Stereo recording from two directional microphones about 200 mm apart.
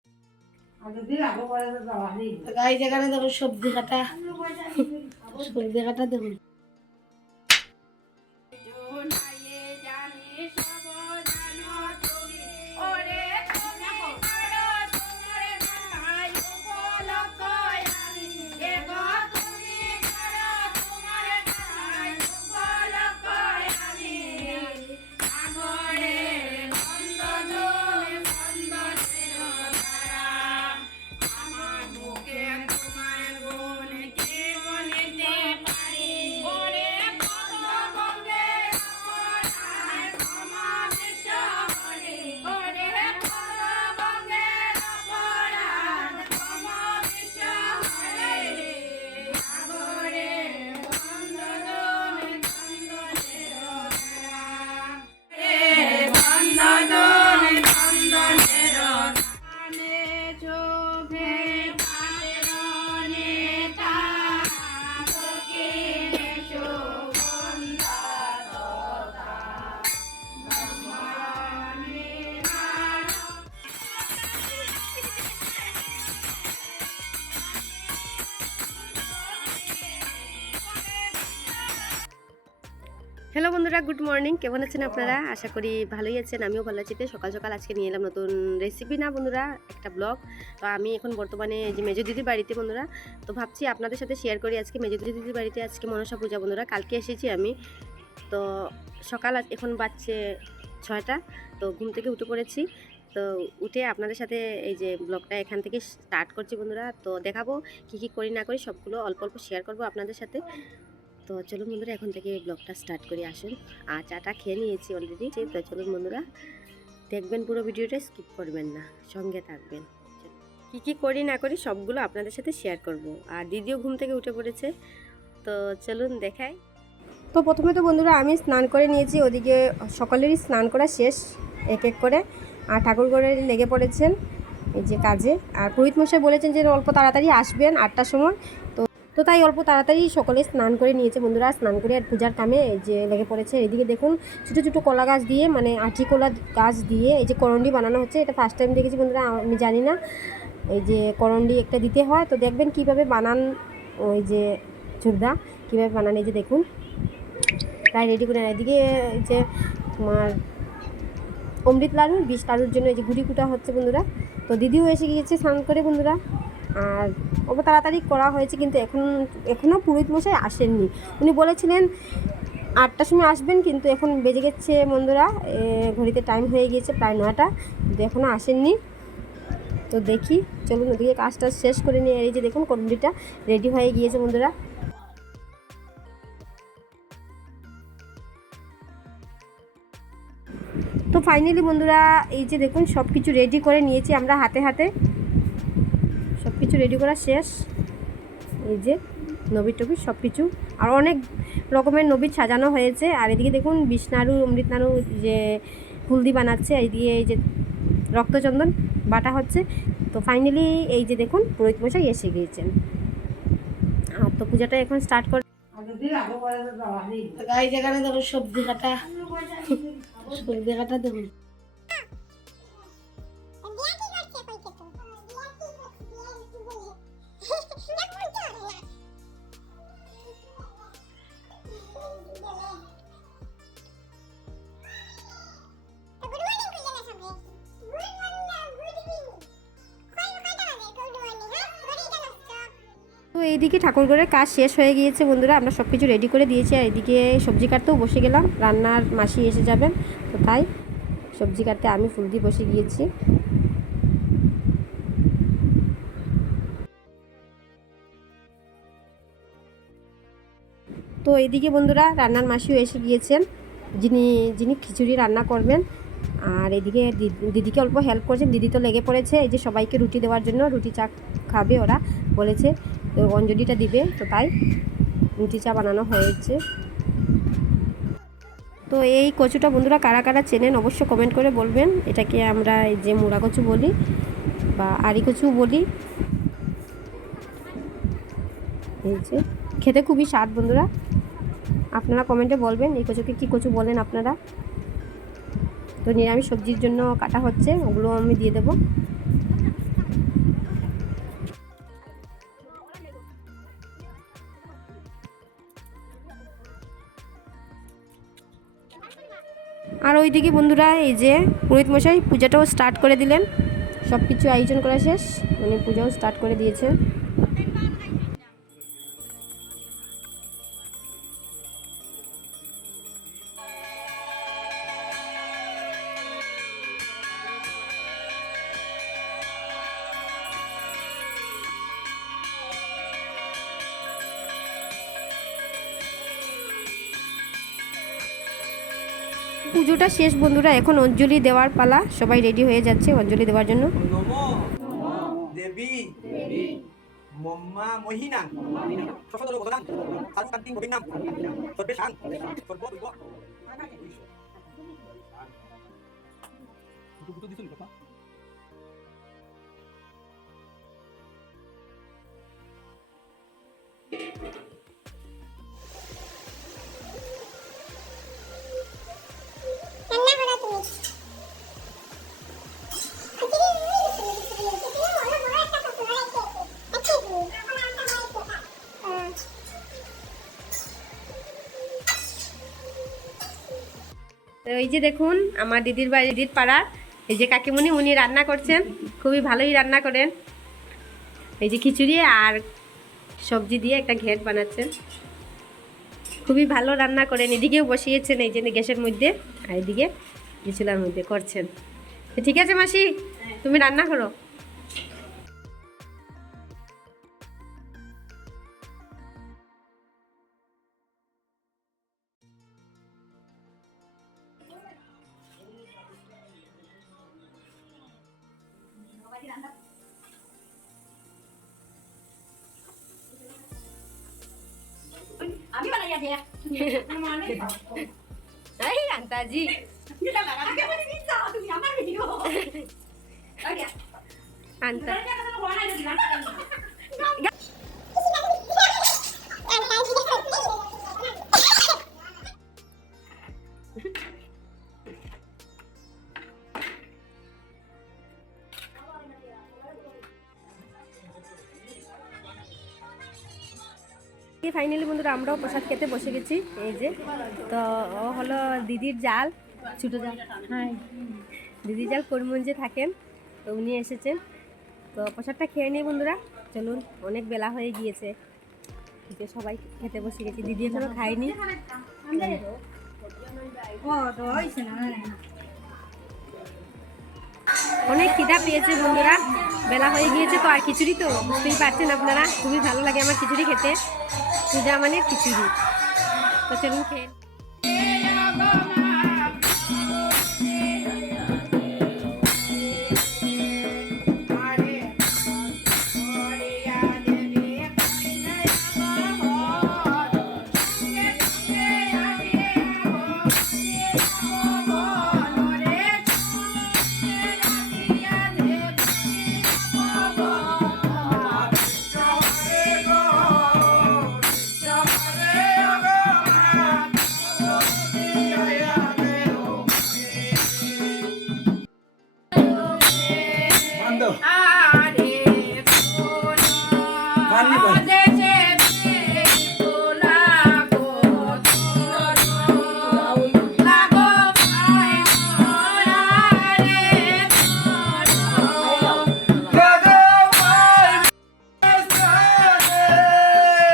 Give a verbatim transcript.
গাই যেখানে দেখো সবজি কাটা সবজি কাটা দেখুন हेलो बंधुरा गुड मर्निंग केमन आছেন আপনারা आशा करी ভালোই আছেন আমিও ভালো আছি। সকাল সকাল আজকে নিয়ে এলাম নতুন রেসিপি না বন্ধুরা একটা ব্লগ। তো আমি এখন বর্তমানে যে মেজো দিদির বাড়িতে বন্ধুরা, তো ভাবছি আপনাদের সাথে শেয়ার করি আজকে মেজো দিদির বাড়িতে আজকে মনসা পূজা বন্ধুরা। কালকে এসেছি আমি, তো সকাল এখন বাজছে ছয়টা, তো ঘুম থেকে উঠে পড়েছি। তো উঠে আপনাদের সাথে এই যে ব্লগটা এখান থেকে স্টার্ট করছি বন্ধুরা। তো দেখাবো কি কি করি না করি সবগুলো অল্প অল্প শেয়ার করবো আপনাদের সাথে। তো চলুন বন্ধুরা এখন থেকে ব্লগটা স্টার্ট করি আসুন। আর চাটা খেয়ে নিয়েছি অলরেডি। তো চলুন বন্ধুরা দেখবেন পুরো ভিডিওটা, স্কিপ করবেন না, সঙ্গে থাকবেন। কি কি করি না করি সবগুলো আপনাদের সাথে শেয়ার করব। আর দিদিও ঘুম থেকে উঠে পড়েছে, তো চলুন দেখাই। তো প্রথমে তো বন্ধুরা আমি স্নান করে নিয়েছি, ওদিকে সকলেরই স্নান করা শেষ এক এক করে। আর ঠাকুর ঘরে লেগে পড়েছেন এই যে কাজে। আর পুরোহিত মশাই বলেছেন যে অল্প তাড়াতাড়ি আসবেন আটটার সময়, তো তো তাই অল্প তাড়াতাড়ি সকলে স্নান করে নিয়েছে বন্ধুরা। স্নান করে আর পূজার কামে যে লেগে পড়েছে। এদিকে দেখুন ছোটো ছোটো কলা গাছ দিয়ে, মানে আঠি কলা গাছ দিয়ে এই যে করন্ডি বানানো হচ্ছে। এটা ফার্স্ট টাইম দেখেছি বন্ধুরা, আমি জানি না এই যে করন্ডি একটা দিতে হয়। তো দেখবেন কিভাবে বানান ওই যে চুরদা কীভাবে বানান। এই যে দেখুন প্রায় রেডি করে। এদিকে এই যে তোমার অমৃত লাড়ু বিষ লাড়ুর জন্য এই যে গুড়ি কুটা হচ্ছে বন্ধুরা। তো দিদিও এসে গিয়েছে স্নান করে বন্ধুরা। আর ও তাড়াতাড়ি করা হয়েছে, কিন্তু এখন এখনও পুরোহিত মশাই আসেননি। উনি বলেছিলেন আটটার সময় আসবেন, কিন্তু এখন বেজে গেছে বন্ধুরা, ঘড়িতে টাইম হয়ে গিয়েছে প্রায় নয়টা, কিন্তু এখনও আসেননি। তো দেখি চলুন ওদিকে কাজটা শেষ করে নিয়ে। এই যে দেখুন করন্ডিটা রেডি হয়ে গিয়েছে বন্ধুরা। তো ফাইনালি বন্ধুরা এই যে দেখুন সব কিছু রেডি করে নিয়েছি আমরা হাতে হাতে। সব কিছু রেডি করা শেষ। এই যে নবীর টবির সব কিছু, আর অনেক রকমের নবীর সাজানো হয়েছে। আর এদিকে দেখুন বিষ্ণারু অমৃত নাড়ু যে হলদি বানাচ্ছে, এইদিকে এই যে রক্তচন্দন বাটা হচ্ছে। তো ফাইনালি এই যে দেখুন পুরোহিত মশাই এসে গিয়েছেন। আর তো পূজাটা এখন স্টার্ট করে। গাই যেখানে দেখুন সবজি কাটা সবজি কাটা দেখুন। তো এইদিকে ঠাকুর ঘরের কাজ শেষ হয়ে গিয়েছে বন্ধুরা, আমরা সব কিছু রেডি করে দিয়েছি। আর এদিকে সবজি কাটতেও বসে গেলাম, রান্নার মাসি এসে যাবেন, তো তাই সবজি কাটতে আমি ফুল দিয়ে বসে গিয়েছি। তো এইদিকে বন্ধুরা রান্নার মাসিও এসে গিয়েছেন, যিনি যিনি খিচুড়ি রান্না করবেন। আর এদিকে দিদিকে অল্প হেল্প করছেন, দিদি তো লেগে পড়েছে এই যে সবাইকে রুটি দেওয়ার জন্য। রুটি চা খাবে ওরা বলেছে, তো অঞ্জলিটা দিবে, তো তাই রুটি চা বানানো হয়েছে। তো এই কচুটা বন্ধুরা কারা কারা চেনেন অবশ্য কমেন্ট করে বলবেন। এটাকে আমরা এই যে মুড়া কচু বলি বা আড়ি কচু বলি। এই যে খেতে খুবই স্বাদ বন্ধুরা, আপনারা কমেন্টে বলবেন এই কচুকে কী কচু বলেন আপনারা। তো নিরামিষ সবজির জন্য কাটা হচ্ছে, ওগুলো আমি দিয়ে দেবো। আর ওইদিকে বন্ধুরা এই যে পুরোহিত মশাই পূজাটাও স্টার্ট করে দিলেন, সব কিছু আয়োজন করা শেষ, উনি পূজাও স্টার্ট করে দিয়েছে। পুজোটা শেষ বন্ধুরা, এখন অঞ্জলি দেওয়ার পালা, সবাই রেডি হয়ে যাচ্ছে অঞ্জলি দেওয়ার জন্য। দেবী মম্মা মহিনা সফল ভগবান সাতকান্তি গোবিন্দাম সর্বে শান্ত সর্বদুর্গ দুটো দিছেন কথা। এই যে দেখুন আমার দিদির বাড়ি, দিদির পাড়ার এই যে কাকিমণি, উনি রান্না করছেন, খুবই ভালোই রান্না করেন। এই যে খিচুড়ি আর সবজি দিয়ে একটা ঘেট বানাচ্ছেন, খুবই ভালো রান্না করেন। এদিকেও বসিয়েছেন এই যে গ্যাসের মধ্যে, আর এদিকে চুলার মধ্যে করছেন। ঠিক আছে মাসি, তুমি রান্না করো। আমি বানাইয়া দিয়া এই আন্তাজি এটা লাগা আগে বলি দিছা তুমি আমার ভিডিও আগে আন্তা ফাইনালি বন্ধুরা আমরাও প্রসাদ খেতে বসে গেছি। এই যে তো ও হলো দিদির জাল, ছোটো জাল, হ্যাঁ দিদির জাল করিমগঞ্জে থাকেন, তো উনি এসেছেন। তো প্রসাদটা খেয়ে নিই বন্ধুরা, চলুন অনেক বেলা হয়ে গিয়েছে, যে সবাই খেতে বসে গেছি। দিদি এখনো খায়নি। অনেক খিদা পেয়েছে বন্ধুরা, বেলা হয়ে গিয়েছে। তো আর খিচুড়ি তো বুঝতেই পারছেন আপনারা, খুবই ভালো লাগে আমার খিচুড়ি খেতে, পূজা মানে খিচুড়ি। তো চলুন খেয়ে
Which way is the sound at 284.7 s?
20° right (ahead or behind).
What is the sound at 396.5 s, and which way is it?
Speech, 10° left (ahead or behind).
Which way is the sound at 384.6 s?
Centre (ahead or behind).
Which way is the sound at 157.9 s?
15° right (ahead or behind).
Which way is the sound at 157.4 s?
5° left (ahead or behind).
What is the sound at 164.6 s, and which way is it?
A woman's voice, 10° right (ahead or behind).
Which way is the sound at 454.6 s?
5° right (ahead or behind).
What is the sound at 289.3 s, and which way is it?
A woman's voice, 15° right (ahead or behind).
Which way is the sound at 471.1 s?
10° right (ahead or behind).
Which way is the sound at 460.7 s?
5° left (ahead or behind).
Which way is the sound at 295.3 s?
Centre (ahead or behind).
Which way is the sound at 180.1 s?
25° right (ahead or behind).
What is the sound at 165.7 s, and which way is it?
A woman's voice, 15° right (ahead or behind).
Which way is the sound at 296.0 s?
15° right (ahead or behind).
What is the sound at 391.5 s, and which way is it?
A woman's voice, 5° left (ahead or behind).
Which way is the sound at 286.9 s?
Centre (ahead or behind).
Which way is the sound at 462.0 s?
10° right (ahead or behind).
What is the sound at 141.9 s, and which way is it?
A woman's voice, 15° right (ahead or behind).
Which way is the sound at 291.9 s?
15° right (ahead or behind).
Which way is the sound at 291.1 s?
Centre (ahead or behind).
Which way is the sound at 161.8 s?
15° right (ahead or behind).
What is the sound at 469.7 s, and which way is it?
A woman's voice, 10° right (ahead or behind).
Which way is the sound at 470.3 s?
Centre (ahead or behind).